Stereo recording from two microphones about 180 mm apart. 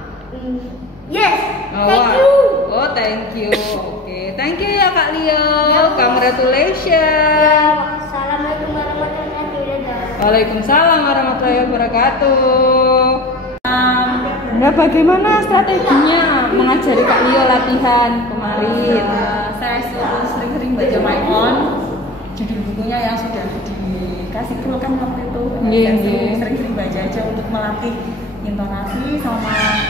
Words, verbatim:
Mm, yes. Oh, thank wow. you. Oh, thank you. Oke, okay. Thank you ya Kak Leo. Ya, congratulations. Ya, assalamualaikum warahmatullahi wabarakatuh. Waalaikumsalam warahmatullahi wabarakatuh. Nah, bagaimana strateginya mengajari Kak Leo latihan kemarin? Uh, saya suruh sering-sering baca My Own, judul bukunya yang sudah dikasih full kan waktu itu. Yeah, yeah. Sering-sering baca aja untuk melatih intonasi sama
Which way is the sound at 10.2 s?
55° left (ahead or behind).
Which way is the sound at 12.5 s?
55° left (ahead or behind).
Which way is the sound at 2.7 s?
60° left (ahead or behind).